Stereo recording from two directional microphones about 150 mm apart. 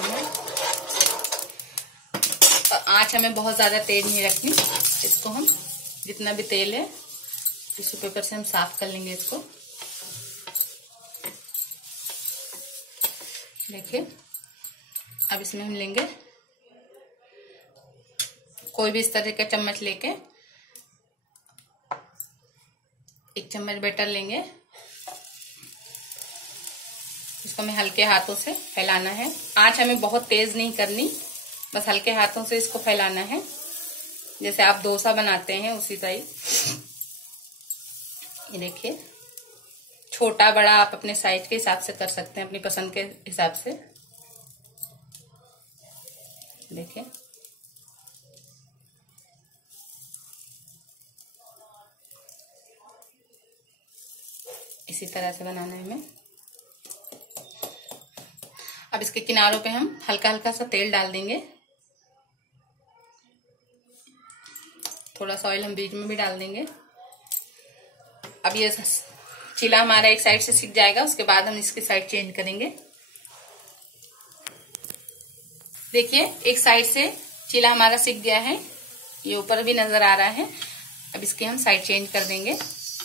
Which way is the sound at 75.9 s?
85° left.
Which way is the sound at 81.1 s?
90° left.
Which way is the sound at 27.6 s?
90° left.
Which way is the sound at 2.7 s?
90° left.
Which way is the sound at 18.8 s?
90° left.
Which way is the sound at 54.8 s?
90° left.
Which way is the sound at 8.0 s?
90° left.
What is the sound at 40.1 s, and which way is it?
Speech, 90° left.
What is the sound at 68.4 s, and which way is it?
A woman's voice, 90° left.